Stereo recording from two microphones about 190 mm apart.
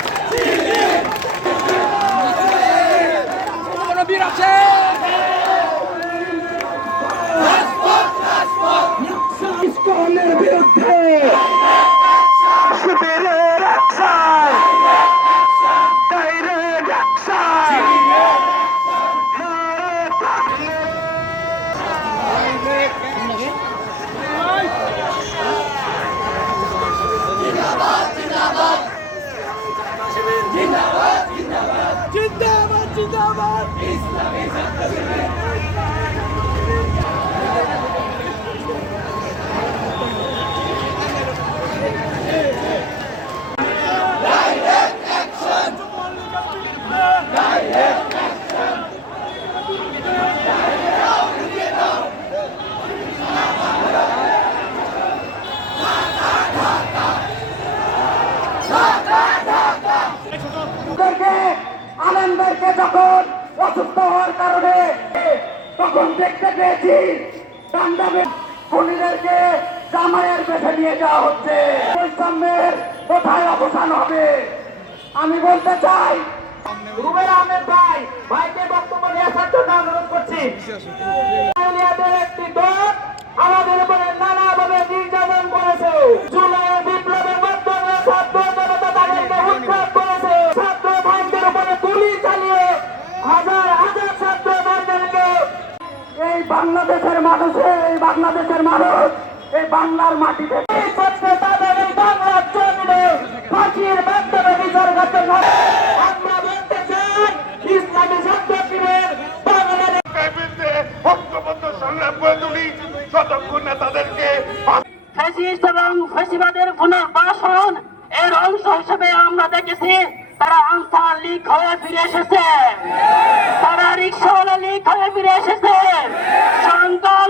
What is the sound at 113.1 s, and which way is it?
Music, 15° right (ahead or behind).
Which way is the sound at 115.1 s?
15° left (ahead or behind).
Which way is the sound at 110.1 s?
15° right (ahead or behind).